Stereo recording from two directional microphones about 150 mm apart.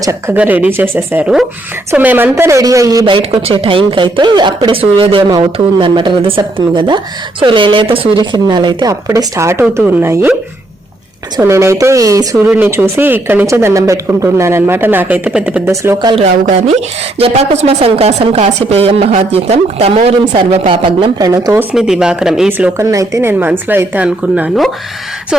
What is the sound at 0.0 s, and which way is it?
A woman's voice, 20° right (ahead or behind).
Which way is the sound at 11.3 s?
20° right (ahead or behind).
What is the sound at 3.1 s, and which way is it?
A woman's voice, 40° right (ahead or behind).